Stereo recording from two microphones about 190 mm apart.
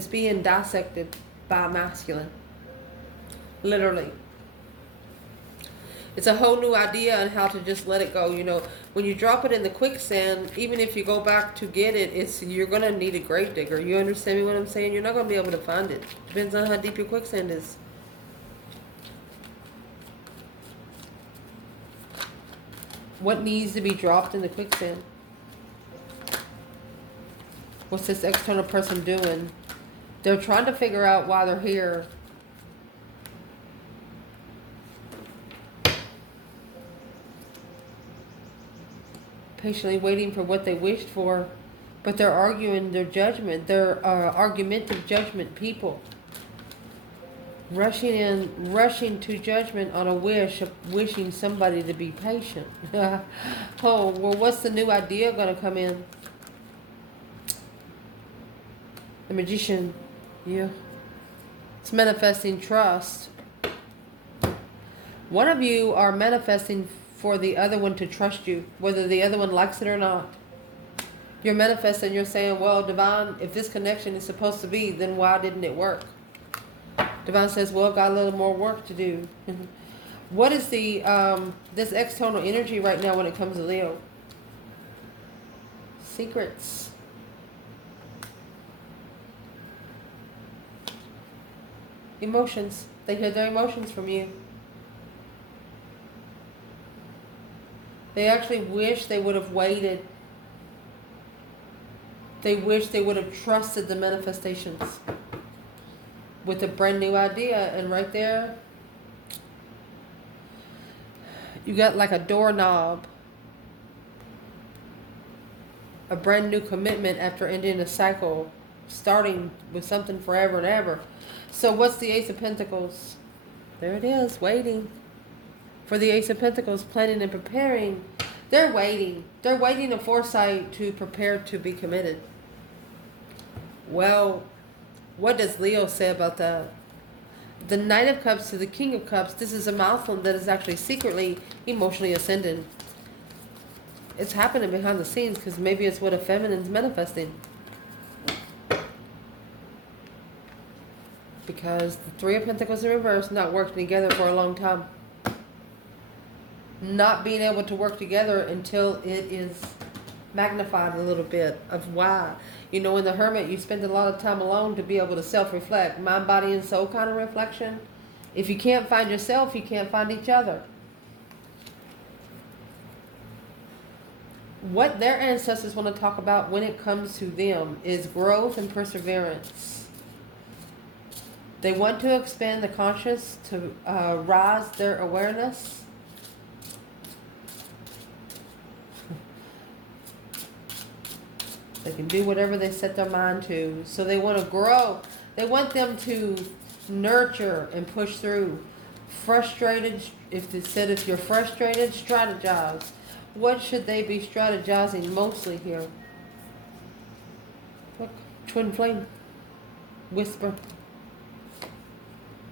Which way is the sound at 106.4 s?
50° right (ahead or behind).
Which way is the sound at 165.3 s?
55° right (ahead or behind).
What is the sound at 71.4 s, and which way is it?
Speech, 55° right (ahead or behind).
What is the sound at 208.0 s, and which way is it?
A woman's voice, 55° right (ahead or behind).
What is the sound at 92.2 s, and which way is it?
A woman's voice, 50° right (ahead or behind).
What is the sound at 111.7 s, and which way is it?
A woman's voice, 55° right (ahead or behind).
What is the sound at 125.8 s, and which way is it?
A woman's voice, 60° right (ahead or behind).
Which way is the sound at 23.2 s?
55° right (ahead or behind).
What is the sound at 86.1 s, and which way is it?
A woman's voice, 50° right (ahead or behind).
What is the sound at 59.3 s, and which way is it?
Speech, 50° right (ahead or behind).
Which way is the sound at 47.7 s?
50° right (ahead or behind).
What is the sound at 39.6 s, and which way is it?
A woman's voice, 50° right (ahead or behind).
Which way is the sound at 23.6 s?
50° right (ahead or behind).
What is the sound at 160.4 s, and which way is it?
Speech, 55° right (ahead or behind).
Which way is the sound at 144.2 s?
60° right (ahead or behind).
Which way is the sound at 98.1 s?
50° right (ahead or behind).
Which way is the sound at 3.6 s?
60° right (ahead or behind).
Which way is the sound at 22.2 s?
25° right (ahead or behind).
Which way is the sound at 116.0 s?
55° right (ahead or behind).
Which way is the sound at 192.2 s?
45° right (ahead or behind).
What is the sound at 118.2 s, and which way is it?
A woman's voice, 55° right (ahead or behind).